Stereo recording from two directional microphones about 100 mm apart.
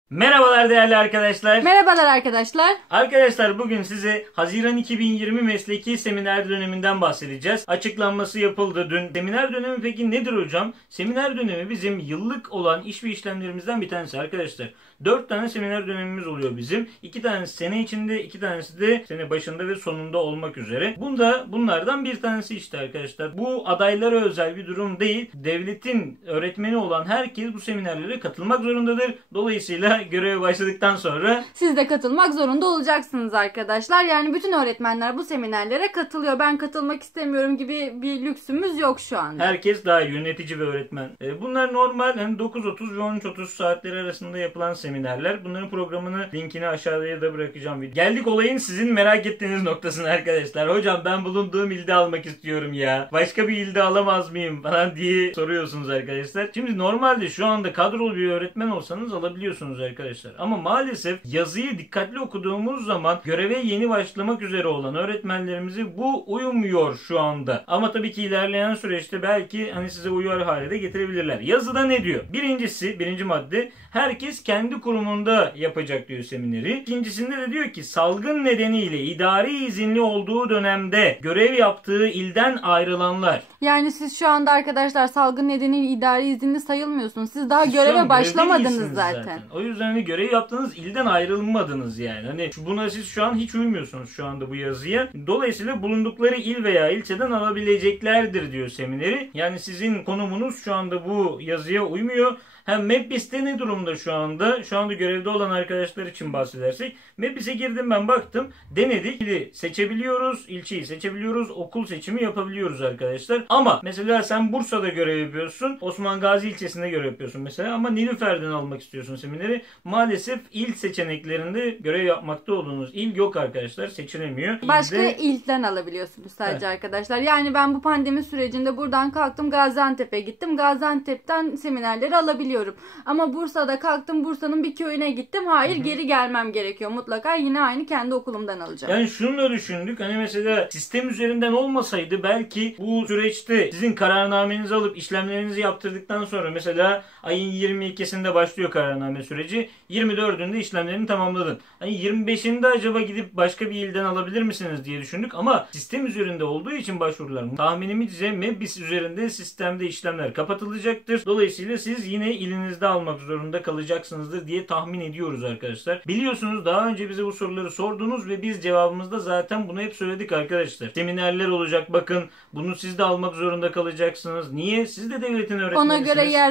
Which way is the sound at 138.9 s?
15° right (ahead or behind).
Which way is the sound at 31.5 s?
50° right (ahead or behind).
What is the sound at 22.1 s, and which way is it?
A man's voice, 10° right (ahead or behind).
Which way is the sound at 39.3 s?
15° right (ahead or behind).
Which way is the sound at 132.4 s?
30° right (ahead or behind).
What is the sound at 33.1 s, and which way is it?
A woman's voice, 20° right (ahead or behind).